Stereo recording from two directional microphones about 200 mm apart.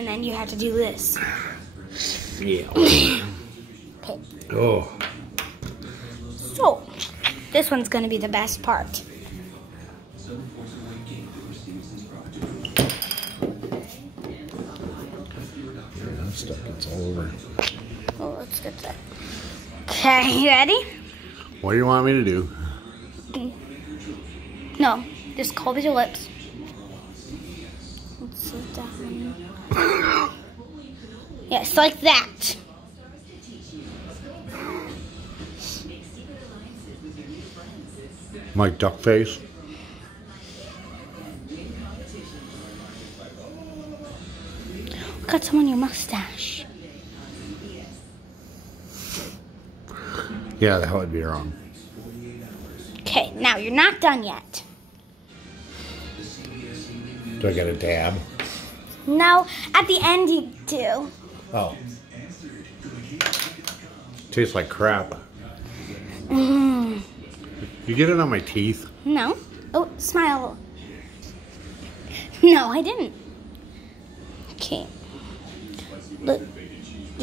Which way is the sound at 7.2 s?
5° left (ahead or behind).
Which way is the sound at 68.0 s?
10° right (ahead or behind).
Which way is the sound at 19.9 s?
Centre (ahead or behind).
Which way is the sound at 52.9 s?
Centre (ahead or behind).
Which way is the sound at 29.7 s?
45° right (ahead or behind).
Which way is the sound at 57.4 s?
50° left (ahead or behind).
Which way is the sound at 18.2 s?
5° right (ahead or behind).